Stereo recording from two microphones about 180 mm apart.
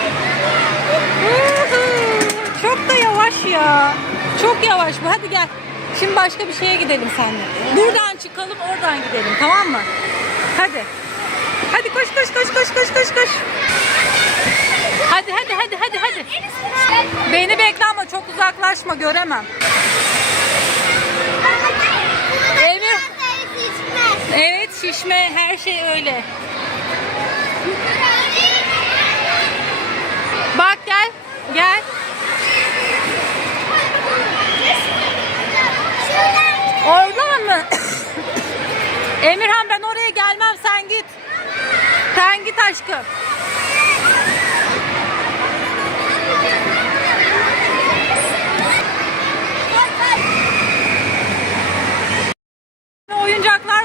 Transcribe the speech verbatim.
Çok da yavaş ya. Çok yavaş bu. Hadi gel. Şimdi başka bir şeye gidelim seninle. Buradan çıkalım, oradan gidelim, tamam mı? Hadi. Hadi koş koş koş koş koş koş koş. Hadi hadi hadi hadi hadi. Beni bekle ama çok uzaklaşma, göremem. Emir. Evet, şişme, her şey öyle. Bak gel, gel. Oradan mı? Emirhan, ben oraya gelmem, sen git. Sen git aşkım. Oyuncaklar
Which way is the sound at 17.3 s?
Centre (ahead or behind).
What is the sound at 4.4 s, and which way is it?
Speech, 25° left (ahead or behind).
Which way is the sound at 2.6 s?
15° left (ahead or behind).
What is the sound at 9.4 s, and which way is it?
Speech, 20° left (ahead or behind).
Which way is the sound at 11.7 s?
10° left (ahead or behind).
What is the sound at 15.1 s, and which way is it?
Speech, 5° left (ahead or behind).